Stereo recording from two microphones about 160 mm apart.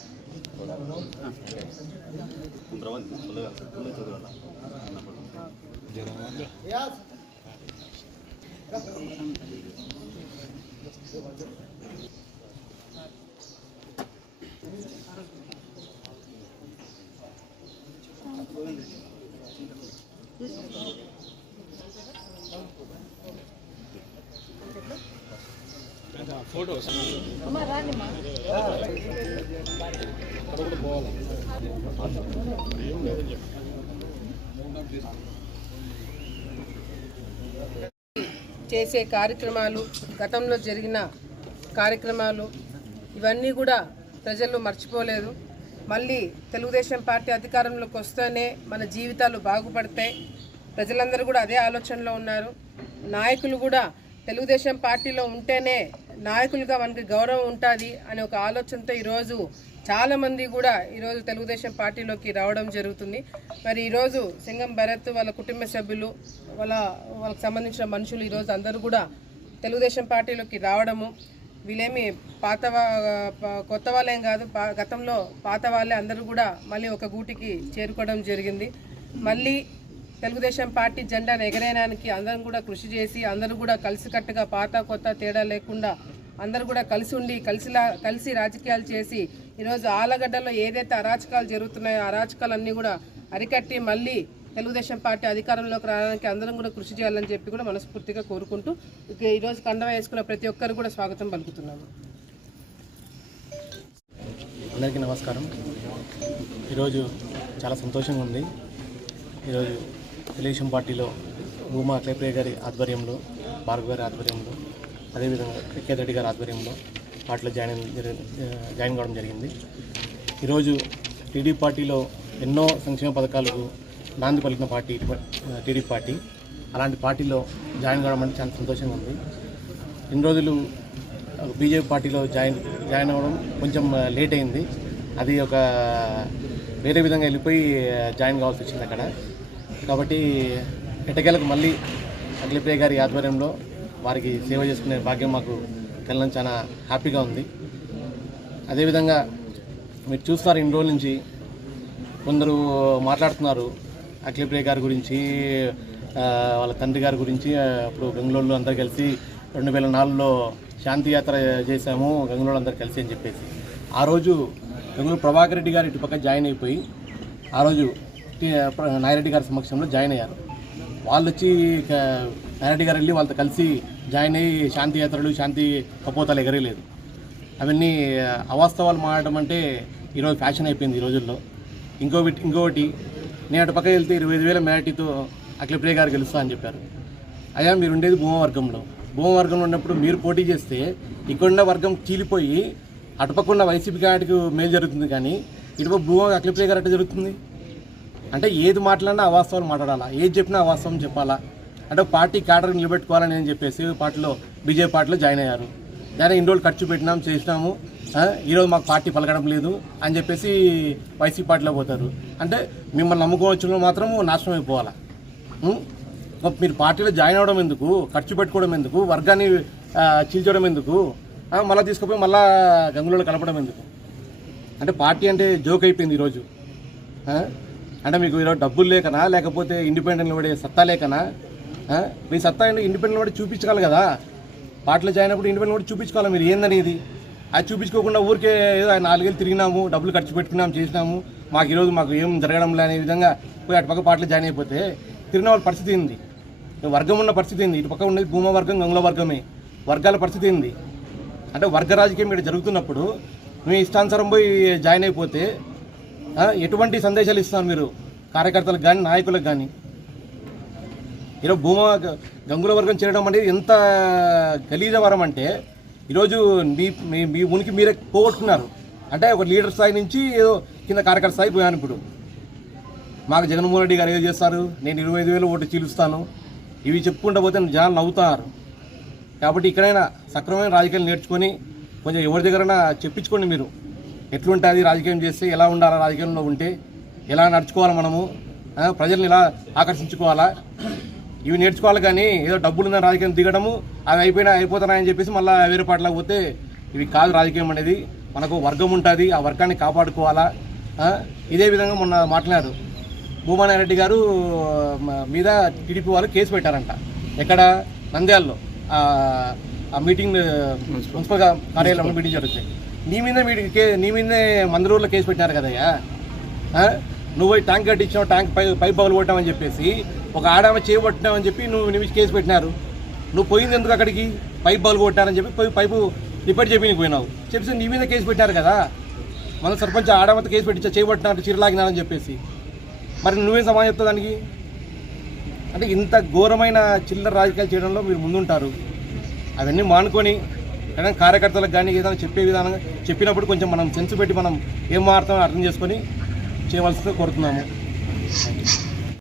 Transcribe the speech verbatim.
Photos అమ్మా రాని మా అక్కడ కూడా పోవాలి ఏం లేదని చెప్పి చేసే కార్యక్రమాలు గతంలో జరిగిన కార్యక్రమాలు ఇవన్నీ కూడా ప్రజలు మర్చిపోలేదు. మళ్ళీ తెలుగుదేశం పార్టీ అధికారంలోకి వస్తేనే మన జీవితాలు బాగుపడతాయి. ప్రజలందరూ కూడా అదే ఆలోచనలో ఉన్నారు. నాయకులు కూడా తెలుగుదేశం పార్టీలో ఉంటేనే నాయకులుగా మనకి గౌరవం ఉంటుంది అనే ఒక ఆలోచనతో ఈరోజు చాలామంది కూడా ఈరోజు తెలుగుదేశం పార్టీలోకి రావడం జరుగుతుంది. మరి ఈరోజు సింగం భరత్ వాళ్ళ కుటుంబ సభ్యులు వాళ్ళ వాళ్ళకి సంబంధించిన మనుషులు ఈరోజు అందరూ కూడా తెలుగుదేశం పార్టీలోకి రావడము, వీళ్ళేమి పాత కొత్త వాళ్ళేం కాదు, గతంలో పాత వాళ్ళే అందరూ కూడా మళ్ళీ ఒక గూటికి చేరుకోవడం జరిగింది. మళ్ళీ తెలుగుదేశం పార్టీ జెండాను ఎగరేయడానికి అందరం కూడా కృషి చేసి అందరూ కూడా కలిసికట్టుగా పాత కొత్త తేడా లేకుండా అందరూ కూడా కలిసి ఉండి కలిసిలా కలిసి రాజకీయాలు చేసి ఈరోజు ఆలగడ్డలో ఏదైతే అరాచకాలు జరుగుతున్నాయో అరాచకాలన్నీ కూడా అరికట్టి మళ్ళీ తెలుగుదేశం పార్టీ అధికారంలోకి రావడానికి అందరం కూడా కృషి చేయాలని చెప్పి కూడా మనస్ఫూర్తిగా కోరుకుంటూ ఈరోజు కండవ వేసుకున్న ప్రతి ఒక్కరు కూడా స్వాగతం పలుకుతున్నాము. అందరికీ నమస్కారం. ఈరోజు చాలా సంతోషంగా ఉంది. ఈరోజు తెలుగుదేశం పార్టీలో భూమా అఖిలప్రియ గారి ఆధ్వర్యంలో, భార్గవ గారి ఆధ్వర్యంలో, అదేవిధంగా కేత్ రెడ్డి గారి ఆధ్వర్యంలో పార్టీలో జాయిన్ జాయిన్ కావడం జరిగింది. ఈరోజు టీడీపీ పార్టీలో ఎన్నో సంక్షేమ పథకాలకు నాంది పలికిన పార్టీ టీడీపీ పార్టీ. అలాంటి పార్టీలో జాయిన్ కావడం అంటే చాలా సంతోషంగా ఉంది. ఇన్ని రోజులు బీజేపీ పార్టీలో జాయిన్ జాయిన్ అవ్వడం కొంచెం లేట్ అయింది. అది ఒక వేరే విధంగా వెళ్ళిపోయి జాయిన్ కావాల్సి వచ్చింది అక్కడ. కాబట్టి ఎట్టకేలకు మళ్ళీ అఖిలప్రియ గారి ఆధ్వర్యంలో వారికి సేవ చేసుకునే భాగ్యం మాకు కలగడం చాలా హ్యాపీగా ఉంది. అదేవిధంగా మీరు చూస్తున్నారు, ఇన్ని రోజుల నుంచి కొందరు మాట్లాడుతున్నారు అఖిలప్రియ గారి గురించి, వాళ్ళ తండ్రి గారి గురించి. ఇప్పుడు బెంగళూరులో అందరు కలిసి రెండు వేల నాలుగులో శాంతి యాత్ర చేశాము బెంగళూరు అందరు కలిసి అని చెప్పేసి. ఆ రోజు బెంగళూరు ప్రభాకర్ రెడ్డి గారు ఇటుపక్క జాయిన్ అయిపోయి ఆ రోజు నాగిరెడ్డి గారి సమక్షంలో జాయిన్ అయ్యారు. వాళ్ళు వచ్చి నాగిరెడ్డి గారు వెళ్ళి వాళ్ళతో కలిసి జాయిన్ అయ్యి శాంతి యాత్రలు శాంతి కపోతాలు ఎగరేయలేదు. అవన్నీ అవాస్తవాలు మాట్లాడడం అంటే ఈరోజు ఫ్యాషన్ అయిపోయింది ఈ రోజుల్లో. ఇంకోటి ఇంకొకటి నేను అటు పక్క వెళ్తే ఇరవై ఐదు వేల మెజార్టీతో అఖిలప్రియ గారు గెలుస్తా అని చెప్పారు. అయ్యా మీరు ఉండేది భూమవర్గంలో, భూమవర్గంలో ఉన్నప్పుడు మీరు పోటీ చేస్తే ఇక్కడున్న వర్గం చీలిపోయి అటుపక్కన్న వైసీపీ గారికి మేలు జరుగుతుంది, కానీ ఇటుపక్క భూమ అఖిలప్రియ గారు అట్లా జరుగుతుంది. అంటే ఏది మాట్లాడినా అవాస్తవాలు మాట్లాడాలా, ఏది చెప్పినా అవాస్తవం చెప్పాలా. అంటే పార్టీ క్యాడర్ నిలబెట్టుకోవాలని అని చెప్పేసి పార్టీలో బీజేపీ పార్టీలో జాయిన్ అయ్యారు. దాని ఇన్ని రోజులు ఖర్చు పెట్టినాం చేసినాము, ఈరోజు మాకు పార్టీ పలకడం లేదు అని చెప్పేసి వైసీపీ పార్టీలో పోతారు. అంటే మిమ్మల్ని నమ్ముకోవచ్చు మాత్రం నాశనం అయిపోవాలా. మీరు పార్టీలో జాయిన్ అవ్వడం ఎందుకు, ఖర్చు పెట్టుకోవడం ఎందుకు, వర్గాన్ని చీల్చడం ఎందుకు, మళ్ళీ తీసుకుపోయి మళ్ళీ గంగులలో కలపడం ఎందుకు? అంటే పార్టీ అంటే జోక్ అయిపోయింది ఈరోజు. అంటే మీకు ఈరోజు డబ్బులు లేకనా, లేకపోతే ఇండిపెండెంట్ పడే సత్తా లేకనా? మీ సత్తా అంటే ఇండిపెండెంట్ పడి చూపించాలి కదా. పార్టీలో జాయిన్ అయినప్పుడు ఇండిపెండెంట్ పడి చూపించుకోవాలి మీరు ఏందనేది. అది చూపించుకోకుండా ఊరికే ఏదో నాలుగేళ్ళు తిరిగినాము, డబ్బులు ఖర్చు పెట్టుకున్నాము, చేసినాము, మాకు ఈరోజు మాకు ఏం జరగడం లే అనే విధంగా పోయి అటు పక్క పార్టీలో జాయిన్ అయిపోతే తిరిగిన వాళ్ళ పరిస్థితి ఏంది? వర్గం ఉన్న పరిస్థితి ఏంది? ఇటు పక్క ఉన్నది భూమా వర్గం, గంగుల వర్గమే. వర్గాల పరిస్థితి ఏంది? అంటే వర్గ రాజకీయం ఇక్కడ జరుగుతున్నప్పుడు మీ ఇష్టానుసారం పోయి జాయిన్ అయిపోతే ఎటువంటి సందేశాలు ఇస్తున్నారు మీరు కార్యకర్తలకు కానీ నాయకులకు కానీ? ఈరోజు భూమా గంగుల వర్గం చేరడం అనేది ఎంత గలీజవరం అంటే ఈరోజు మీ మీ ఉనికి మీరే పోగొట్టుకున్నారు. అంటే ఒక లీడర్ స్థాయి నుంచి ఏదో కింద కార్యకర్త స్థాయి పోయాను. ఇప్పుడు మాకు జగన్మోహన్ రెడ్డి గారు ఏదో చేస్తారు, నేను ఇరవై ఐదు వేలు ఓటు చీలుస్తాను, ఇవి చెప్పుకుంటూ పోతే జనాలు నవ్వుతున్నారు. కాబట్టి ఇక్కడైనా సక్రమమైన రాజకీయాలు నేర్చుకొని కొంచెం ఎవరి దగ్గరైనా చెప్పించుకోండి. మీరు ఎట్లుంటుంది రాజకీయం చేస్తే, ఎలా ఉండాలా, రాజకీయంలో ఉంటే ఎలా నడుచుకోవాలి, మనము ప్రజల్ని ఎలా ఆకర్షించుకోవాలా, ఇవి నేర్చుకోవాలి. కానీ ఏదో డబ్బులున్న రాజకీయం దిగడము, అవి అయిపోయినా అయిపోతున్నాయని చెప్పేసి మళ్ళీ వేరే పాటలకు పోతే ఇవి కాదు. రాజకీయం అనేది మనకు వర్గం ఉంటుంది, ఆ వర్గాన్ని కాపాడుకోవాలా. ఇదే విధంగా మొన్న మాట్లాడారు భూమానారెడ్డి గారు మీద టీడీపీ వాళ్ళు కేసు పెట్టారంట. ఎక్కడ? నంద్యాలలో ఆ మీటింగ్ మున్సిపల్ కార్యాలయంలో మీటింగ్ జరుగుతుంది. నీ మీద కే నీ మీదే మందరూరులో కేసు పెట్టినారు కదయ్యా. నువ్వు ట్యాంక్ కట్టించావు, ట్యాంక్ పై పైప్ పగులు కొట్టామని చెప్పేసి ఒక ఆడామ చేయబట్టినామని చెప్పి నువ్వు నీ కేసు పెట్టినారు. నువ్వు పోయింది ఎందుకు అక్కడికి? పైప్ పగులు కొట్టారని చెప్పి పోయి పైపు రిపేర్ చెప్పి నీకు పోయినావు. చెప్పేసి నీ మీద కేసు పెట్టారు కదా. మన సర్పంచ్ ఆడామతో కేసు పెట్టించా, చేయబట్టినారు, చీరలాగినారని చెప్పేసి. మరి నువ్వేం సమాధానం చెప్తావు దానికి? అంటే ఇంత ఘోరమైన చిల్లర రాజకీయాలు చేయడంలో మీరు ముందుంటారు. అవన్నీ మానుకొని ఏదైనా కార్యకర్తలకు కానీ ఏదైనా చెప్పే విధానంగా చెప్పినప్పుడు కొంచెం మనం సెన్స్ పెట్టి మనం ఏం మారుతామో అర్థం చేసుకొని చేయవలసిందిగా కోరుతున్నాము.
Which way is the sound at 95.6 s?
15° left (ahead or behind).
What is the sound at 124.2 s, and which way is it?
A man's voice, 25° left (ahead or behind).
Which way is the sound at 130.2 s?
25° left (ahead or behind).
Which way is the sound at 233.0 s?
20° left (ahead or behind).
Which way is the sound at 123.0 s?
10° left (ahead or behind).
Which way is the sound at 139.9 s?
25° left (ahead or behind).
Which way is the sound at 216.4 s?
25° left (ahead or behind).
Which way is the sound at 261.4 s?
25° left (ahead or behind).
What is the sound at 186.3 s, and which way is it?
A man's voice, 20° left (ahead or behind).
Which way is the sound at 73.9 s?
5° left (ahead or behind).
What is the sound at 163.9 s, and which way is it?
A man's voice, 30° left (ahead or behind).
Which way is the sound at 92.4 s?
15° left (ahead or behind).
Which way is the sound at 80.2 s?
10° left (ahead or behind).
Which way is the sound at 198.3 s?
25° left (ahead or behind).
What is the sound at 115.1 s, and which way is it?
Speech, 20° left (ahead or behind).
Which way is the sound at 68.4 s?
40° left (ahead or behind).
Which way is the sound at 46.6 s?
15° left (ahead or behind).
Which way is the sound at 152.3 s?
25° left (ahead or behind).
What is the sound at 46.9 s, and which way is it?
A man's voice, 15° left (ahead or behind).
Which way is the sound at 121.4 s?
25° left (ahead or behind).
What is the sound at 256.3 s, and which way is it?
A man's voice, 25° left (ahead or behind).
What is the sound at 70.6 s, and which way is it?
Speech, 5° left (ahead or behind).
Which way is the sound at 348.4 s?
Centre (ahead or behind).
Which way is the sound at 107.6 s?
25° left (ahead or behind).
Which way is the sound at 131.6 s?
25° left (ahead or behind).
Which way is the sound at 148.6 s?
25° left (ahead or behind).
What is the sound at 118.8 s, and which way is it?
A man's voice, 20° left (ahead or behind).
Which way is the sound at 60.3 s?
10° left (ahead or behind).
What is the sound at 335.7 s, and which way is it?
Speech, 25° left (ahead or behind).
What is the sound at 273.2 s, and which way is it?
A man's voice, 25° left (ahead or behind).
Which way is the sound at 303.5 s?
25° left (ahead or behind).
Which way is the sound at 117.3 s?
20° left (ahead or behind).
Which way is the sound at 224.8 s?
25° left (ahead or behind).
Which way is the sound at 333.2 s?
20° left (ahead or behind).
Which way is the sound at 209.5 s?
25° left (ahead or behind).